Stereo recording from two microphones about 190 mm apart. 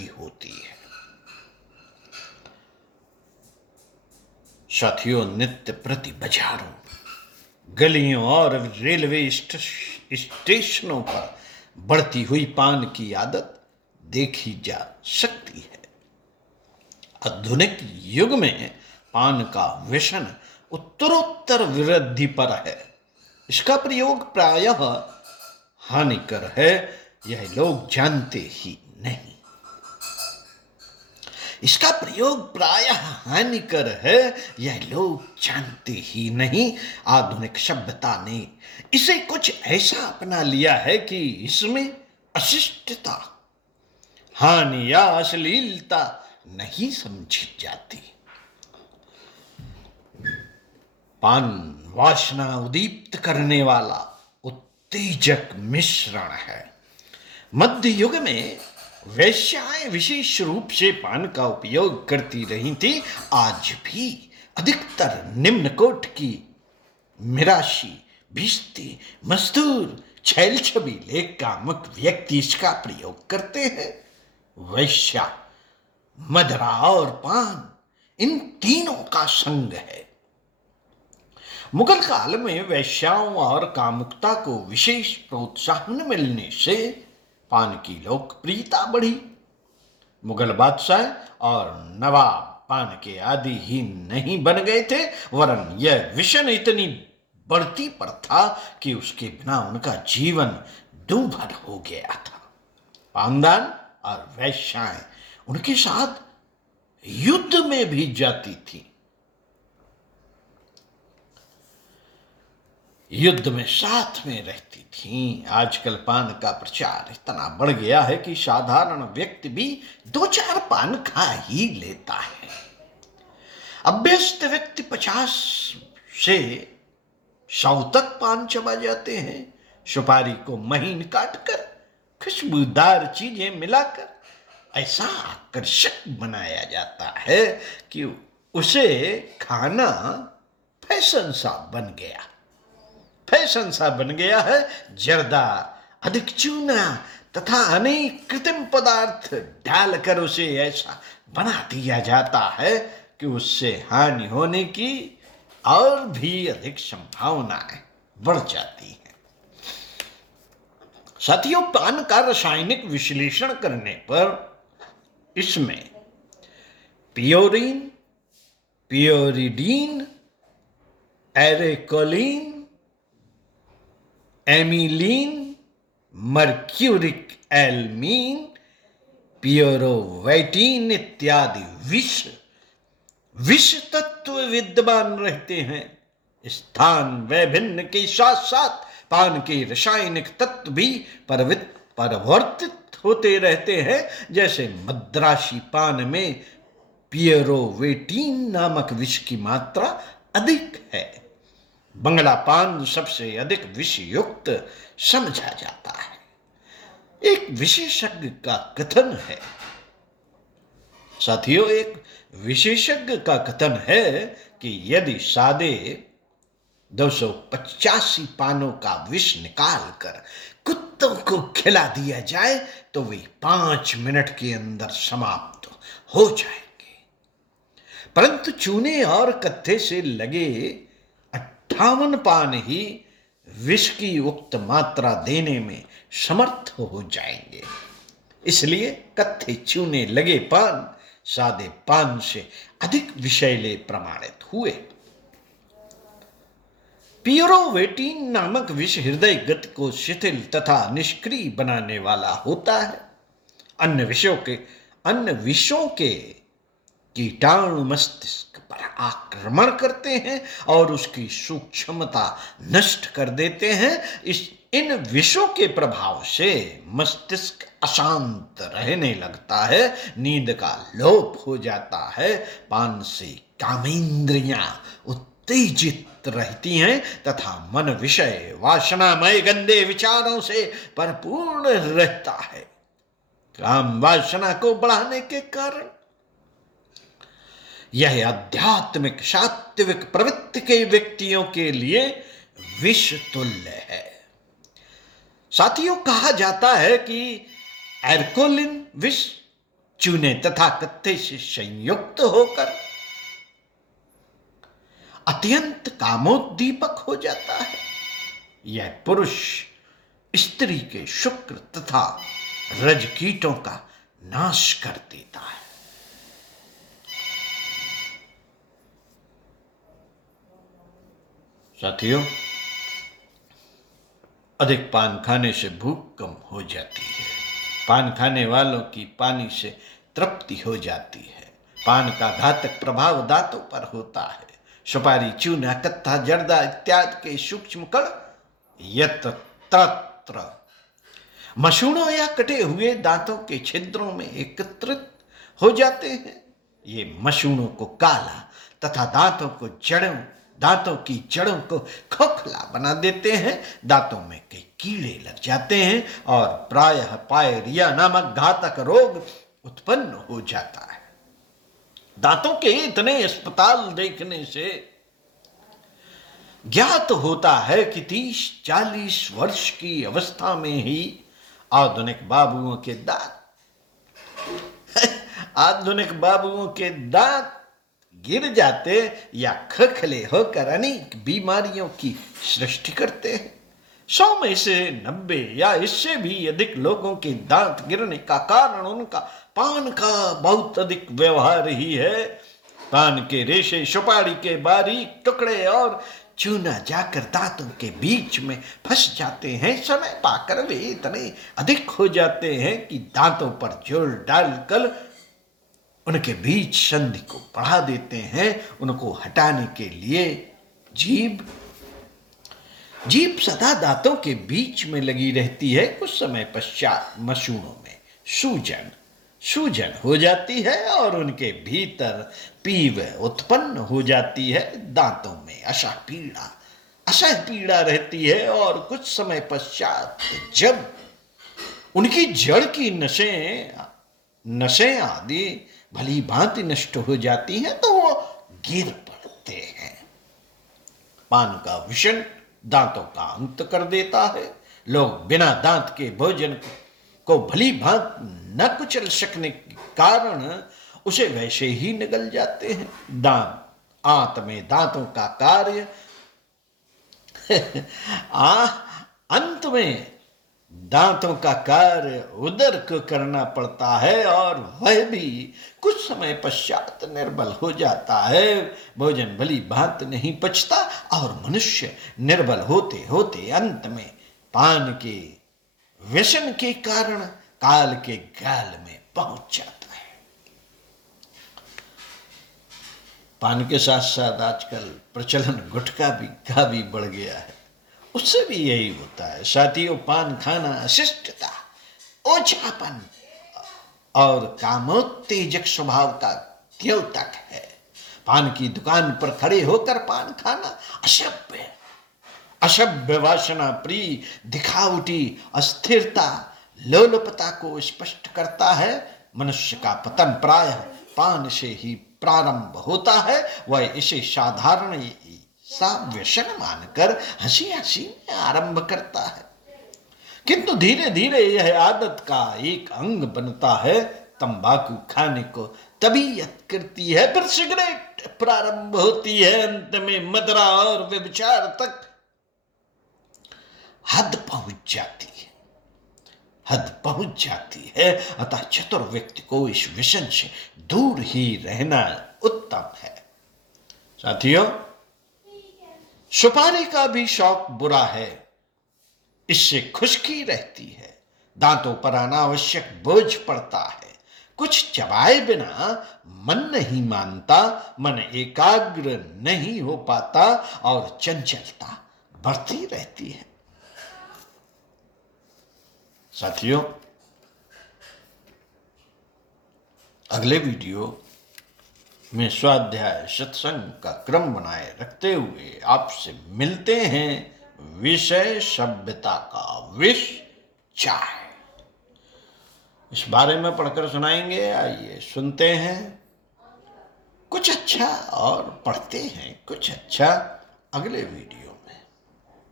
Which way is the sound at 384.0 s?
60° left (ahead or behind).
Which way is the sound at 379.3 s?
65° left (ahead or behind).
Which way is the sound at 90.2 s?
60° left (ahead or behind).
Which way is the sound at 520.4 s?
60° left (ahead or behind).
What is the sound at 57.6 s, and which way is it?
A man's voice, 60° left (ahead or behind).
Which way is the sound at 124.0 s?
65° left (ahead or behind).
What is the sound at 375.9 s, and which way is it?
A man's voice, 60° left (ahead or behind).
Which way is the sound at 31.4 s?
60° left (ahead or behind).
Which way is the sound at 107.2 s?
60° left (ahead or behind).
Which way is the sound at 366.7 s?
60° left (ahead or behind).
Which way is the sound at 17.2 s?
60° left (ahead or behind).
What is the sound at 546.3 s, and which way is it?
Speech, 60° left (ahead or behind).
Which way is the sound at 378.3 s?
60° left (ahead or behind).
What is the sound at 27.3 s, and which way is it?
Speech, 60° left (ahead or behind).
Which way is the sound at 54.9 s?
60° left (ahead or behind).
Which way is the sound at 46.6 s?
60° left (ahead or behind).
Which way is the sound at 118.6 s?
60° left (ahead or behind).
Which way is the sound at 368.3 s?
60° left (ahead or behind).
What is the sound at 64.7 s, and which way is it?
A man's voice, 60° left (ahead or behind).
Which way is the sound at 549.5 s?
60° left (ahead or behind).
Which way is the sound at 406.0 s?
60° left (ahead or behind).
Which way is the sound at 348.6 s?
60° left (ahead or behind).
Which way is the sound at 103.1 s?
60° left (ahead or behind).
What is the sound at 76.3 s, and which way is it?
Speech, 60° left (ahead or behind).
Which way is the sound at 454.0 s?
60° left (ahead or behind).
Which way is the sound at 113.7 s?
60° left (ahead or behind).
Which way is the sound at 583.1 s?
60° left (ahead or behind).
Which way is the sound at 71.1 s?
60° left (ahead or behind).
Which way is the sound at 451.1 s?
60° left (ahead or behind).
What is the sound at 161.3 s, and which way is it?
Speech, 55° left (ahead or behind).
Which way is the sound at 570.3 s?
60° left (ahead or behind).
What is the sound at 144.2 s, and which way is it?
Speech, 65° left (ahead or behind).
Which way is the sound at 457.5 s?
60° left (ahead or behind).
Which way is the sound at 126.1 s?
65° left (ahead or behind).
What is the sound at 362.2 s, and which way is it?
A man's voice, 60° left (ahead or behind).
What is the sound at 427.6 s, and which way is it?
Speech, 55° left (ahead or behind).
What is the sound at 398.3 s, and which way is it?
Speech, 60° left (ahead or behind).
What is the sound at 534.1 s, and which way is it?
Speech, 60° left (ahead or behind).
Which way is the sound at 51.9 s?
60° left (ahead or behind).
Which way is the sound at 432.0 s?
55° left (ahead or behind).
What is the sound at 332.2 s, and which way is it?
A man's voice, 60° left (ahead or behind).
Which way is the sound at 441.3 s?
60° left (ahead or behind).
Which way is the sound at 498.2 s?
60° left (ahead or behind).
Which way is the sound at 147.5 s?
60° left (ahead or behind).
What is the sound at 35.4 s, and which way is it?
Speech, 65° left (ahead or behind).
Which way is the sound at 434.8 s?
55° left (ahead or behind).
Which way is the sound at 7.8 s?
60° left (ahead or behind).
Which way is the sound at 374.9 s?
60° left (ahead or behind).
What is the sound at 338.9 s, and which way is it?
A man's voice, 60° left (ahead or behind).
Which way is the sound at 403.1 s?
60° left (ahead or behind).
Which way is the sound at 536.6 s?
60° left (ahead or behind).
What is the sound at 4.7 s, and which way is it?
Speech, 60° left (ahead or behind).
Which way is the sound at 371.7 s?
60° left (ahead or behind).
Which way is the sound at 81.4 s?
60° left (ahead or behind).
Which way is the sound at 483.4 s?
60° left (ahead or behind).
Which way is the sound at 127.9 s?
60° left (ahead or behind).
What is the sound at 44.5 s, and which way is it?
Speech, 60° left (ahead or behind).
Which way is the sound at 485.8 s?
60° left (ahead or behind).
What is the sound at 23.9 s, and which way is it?
Speech, 60° left (ahead or behind).